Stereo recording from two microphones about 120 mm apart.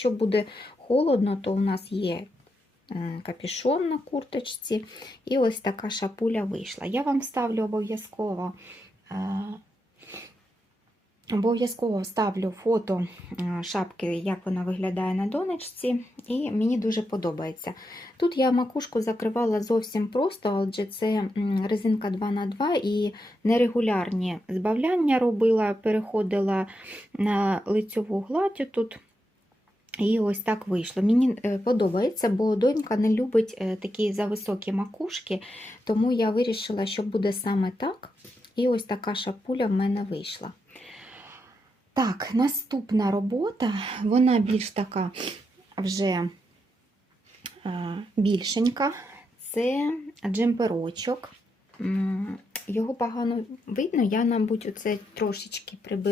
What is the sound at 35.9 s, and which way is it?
Speech, 40° left (ahead or behind).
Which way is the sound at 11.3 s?
30° right (ahead or behind).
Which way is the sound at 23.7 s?
10° left (ahead or behind).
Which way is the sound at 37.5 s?
40° left (ahead or behind).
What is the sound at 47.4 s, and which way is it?
Speech, 45° right (ahead or behind).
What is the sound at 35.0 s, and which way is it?
Speech, centre (ahead or behind).